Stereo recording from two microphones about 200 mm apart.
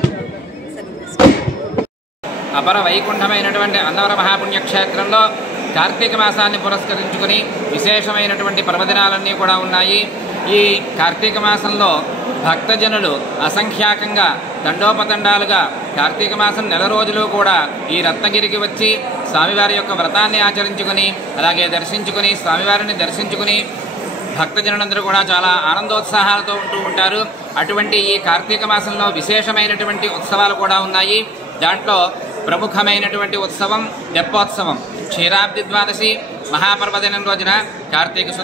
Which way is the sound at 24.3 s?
5° left (ahead or behind).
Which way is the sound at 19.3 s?
5° left (ahead or behind).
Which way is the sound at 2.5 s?
5° left (ahead or behind).